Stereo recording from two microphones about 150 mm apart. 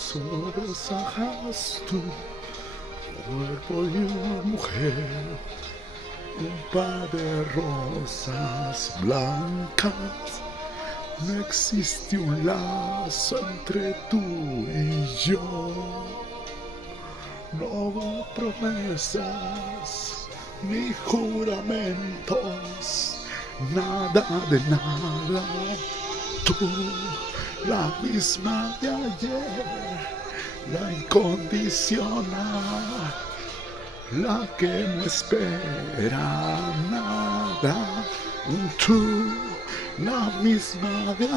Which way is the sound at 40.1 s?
25° left (ahead or behind).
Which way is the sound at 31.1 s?
25° left (ahead or behind).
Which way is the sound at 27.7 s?
30° left (ahead or behind).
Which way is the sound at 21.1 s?
20° left (ahead or behind).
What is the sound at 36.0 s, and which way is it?
Speech, 35° left (ahead or behind).